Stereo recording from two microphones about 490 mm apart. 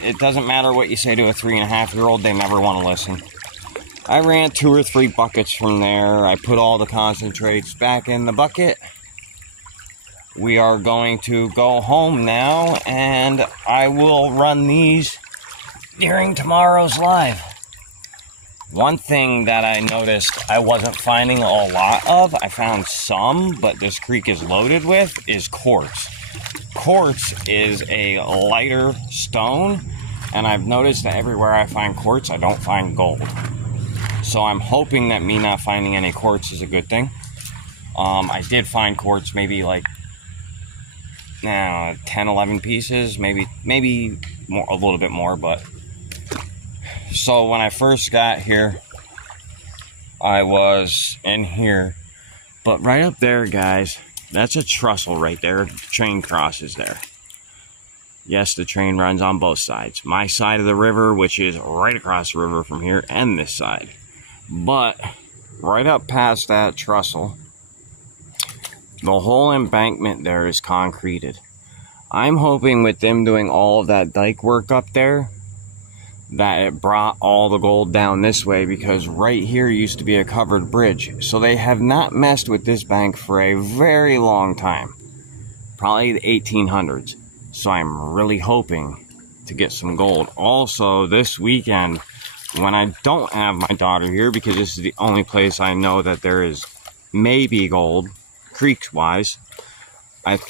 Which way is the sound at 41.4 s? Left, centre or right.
Left.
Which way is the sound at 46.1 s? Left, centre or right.
Left.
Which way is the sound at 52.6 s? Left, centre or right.
Left.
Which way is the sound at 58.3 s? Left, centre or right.
Left.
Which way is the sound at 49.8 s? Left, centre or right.
Left.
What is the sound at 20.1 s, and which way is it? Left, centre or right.
Speech, left.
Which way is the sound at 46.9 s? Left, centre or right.
Left.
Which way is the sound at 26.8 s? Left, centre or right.
Left.